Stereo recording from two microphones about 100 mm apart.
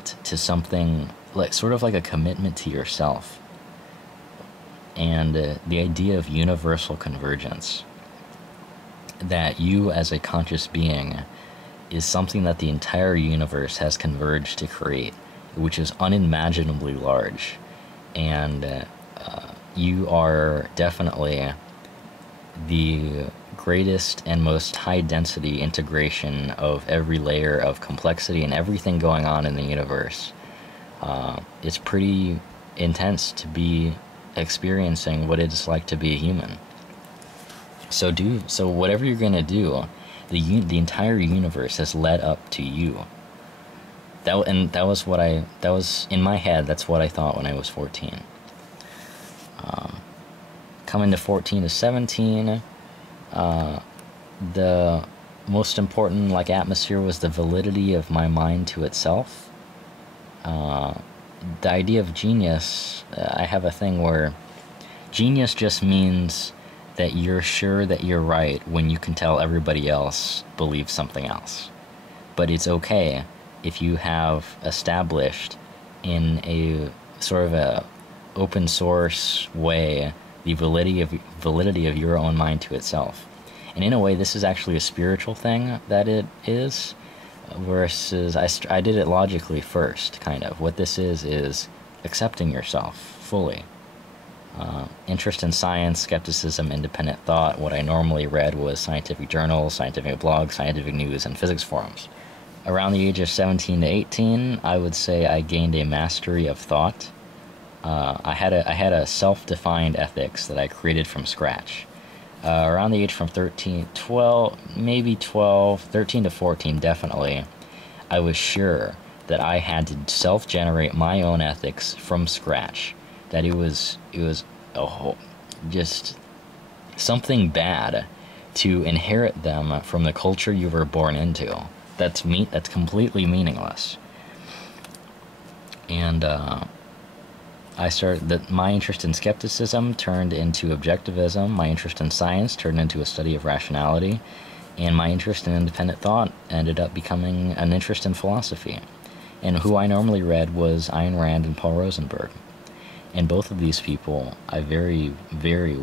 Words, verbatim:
to something like sort of like a commitment to yourself. And uh, the idea of universal convergence, that you as a conscious being is something that the entire universe has converged to create, which is unimaginably large. And uh, uh, you are definitely the greatest and most high-density integration of every layer of complexity and everything going on in the universe. Uh, it's pretty intense to be experiencing what it's like to be a human. So do so whatever you're going to do, the the entire universe has led up to you. That and that was what I that was in my head. That's what I thought when I was fourteen. Um, coming to fourteen to seventeen, uh, the most important like atmosphere was the validity of my mind to itself. Uh, the idea of genius, uh, I have a thing where genius just means that you're sure that you're right when you can tell everybody else believes something else. But it's okay if you have established in a sort of a open source way the validity of validity of your own mind to itself. And in a way, this is actually a spiritual thing that it is, versus I, I did it logically first, kind of. What this is is accepting yourself fully. Uh, interest in science, skepticism, independent thought. What I normally read was scientific journals, scientific blogs, scientific news, and physics forums. Around the age of seventeen to eighteen, I would say I gained a mastery of thought. Uh, I had a I had a self-defined ethics that I created from scratch. Uh, around the age from thirteen, twelve, maybe twelve, thirteen to fourteen, definitely, I was sure that I had to self-generate my own ethics from scratch. That it was it was a whole, just something bad to inherit them from the culture you were born into. That's me. That's completely meaningless. And uh, I started that. My interest in skepticism turned into objectivism. My interest in science turned into a study of rationality, and my interest in independent thought ended up becoming an interest in philosophy. And who I normally read was Ayn Rand and Paul Rosenberg. And both of these people I very, very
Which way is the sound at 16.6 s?
5° right (ahead or behind).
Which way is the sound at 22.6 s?
5° right (ahead or behind).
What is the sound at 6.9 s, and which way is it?
Speech, 5° right (ahead or behind).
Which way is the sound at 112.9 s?
Centre (ahead or behind).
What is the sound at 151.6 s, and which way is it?
Speech, 90° right.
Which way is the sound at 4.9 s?
Centre (ahead or behind).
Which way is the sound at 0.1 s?
Centre (ahead or behind).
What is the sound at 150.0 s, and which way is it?
Speech, centre (ahead or behind).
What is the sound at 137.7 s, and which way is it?
Speech, centre (ahead or behind).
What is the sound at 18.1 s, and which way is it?
Speech, 5° right (ahead or behind).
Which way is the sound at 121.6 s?
Centre (ahead or behind).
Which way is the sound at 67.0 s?
Centre (ahead or behind).